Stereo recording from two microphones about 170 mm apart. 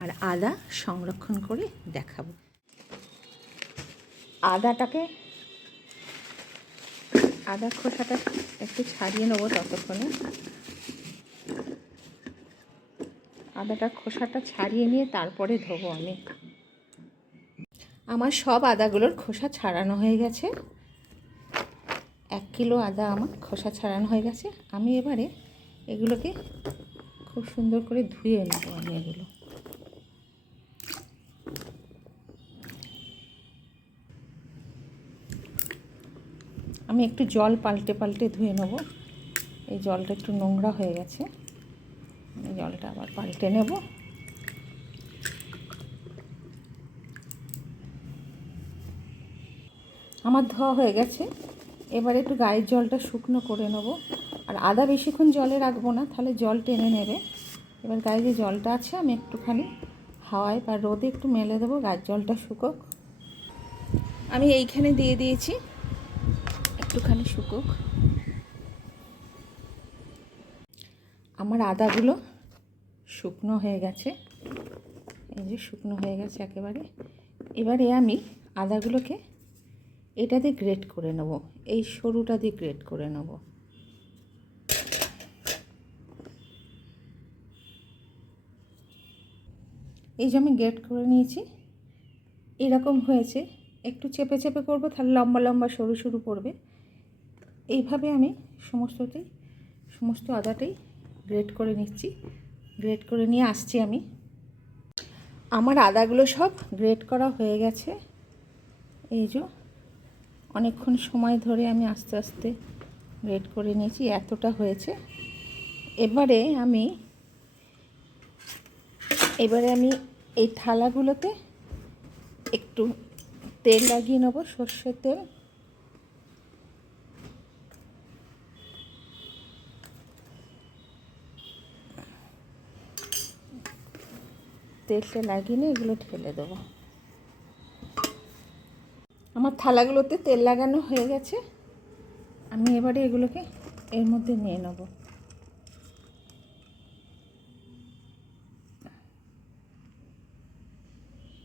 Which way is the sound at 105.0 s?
10° right (ahead or behind).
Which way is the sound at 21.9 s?
5° right (ahead or behind).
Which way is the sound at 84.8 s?
40° left (ahead or behind).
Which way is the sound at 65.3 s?
Centre (ahead or behind).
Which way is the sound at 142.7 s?
10° right (ahead or behind).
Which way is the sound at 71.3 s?
5° right (ahead or behind).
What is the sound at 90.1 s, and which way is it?
A woman's voice, 10° right (ahead or behind).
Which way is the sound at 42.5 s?
10° right (ahead or behind).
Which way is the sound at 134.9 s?
5° right (ahead or behind).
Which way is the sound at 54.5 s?
10° right (ahead or behind).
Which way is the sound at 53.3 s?
10° left (ahead or behind).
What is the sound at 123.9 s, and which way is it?
A woman's voice, 10° right (ahead or behind).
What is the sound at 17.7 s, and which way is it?
Speech, 5° right (ahead or behind).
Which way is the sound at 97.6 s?
10° right (ahead or behind).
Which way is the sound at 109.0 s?
10° right (ahead or behind).